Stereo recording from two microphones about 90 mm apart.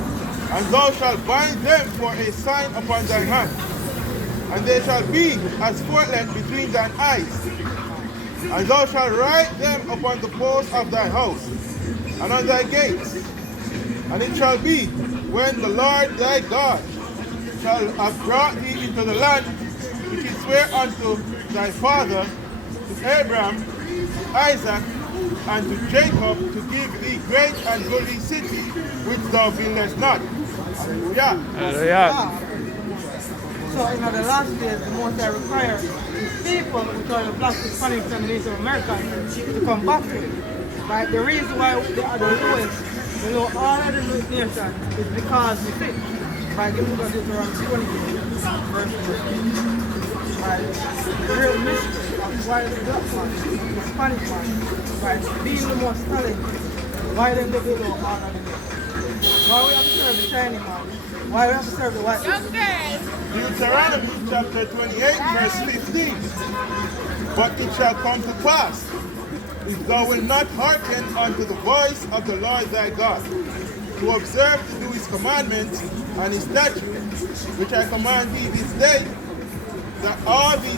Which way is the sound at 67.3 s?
45° right (ahead or behind).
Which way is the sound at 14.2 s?
40° right (ahead or behind).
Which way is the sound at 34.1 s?
25° right (ahead or behind).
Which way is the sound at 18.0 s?
40° right (ahead or behind).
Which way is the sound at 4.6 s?
40° right (ahead or behind).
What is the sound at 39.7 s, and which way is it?
Speech, 20° right (ahead or behind).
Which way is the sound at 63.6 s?
45° right (ahead or behind).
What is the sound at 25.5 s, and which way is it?
Speech, 35° right (ahead or behind).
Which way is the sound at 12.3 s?
35° right (ahead or behind).